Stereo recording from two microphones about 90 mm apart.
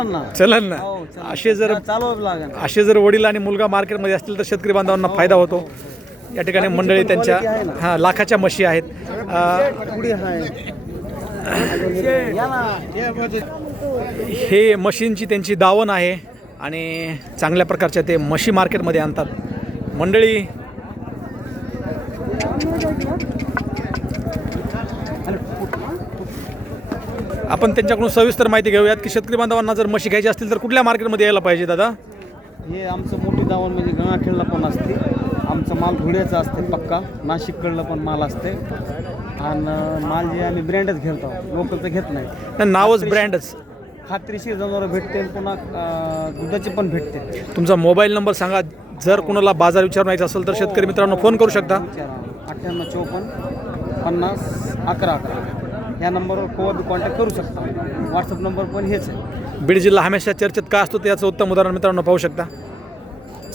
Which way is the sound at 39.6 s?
40° left (ahead or behind).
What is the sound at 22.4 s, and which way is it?
Speech, 45° left (ahead or behind).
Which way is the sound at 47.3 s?
5° left (ahead or behind).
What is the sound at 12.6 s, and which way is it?
Speech, 90° left.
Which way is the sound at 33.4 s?
65° left (ahead or behind).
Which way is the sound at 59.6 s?
Centre (ahead or behind).